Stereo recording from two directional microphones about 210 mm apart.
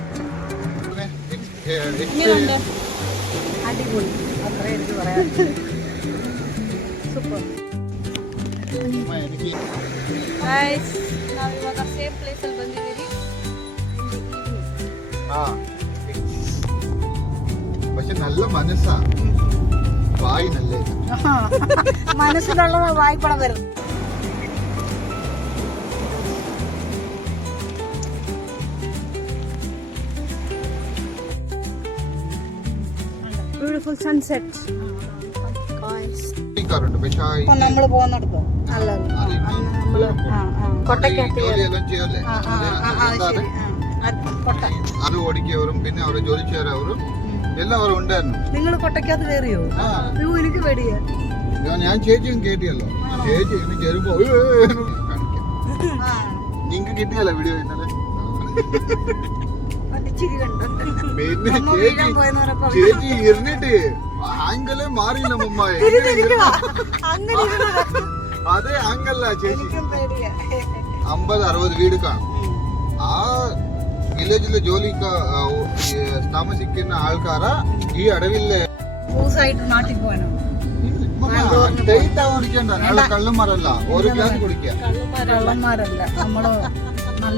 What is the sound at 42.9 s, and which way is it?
Speech, 50° left (ahead or behind).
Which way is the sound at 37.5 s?
50° left (ahead or behind).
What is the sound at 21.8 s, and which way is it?
Vehicle, centre (ahead or behind).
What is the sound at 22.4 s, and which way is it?
Speech, 15° right (ahead or behind).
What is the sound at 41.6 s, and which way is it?
Speech, 50° right (ahead or behind).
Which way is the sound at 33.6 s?
10° right (ahead or behind).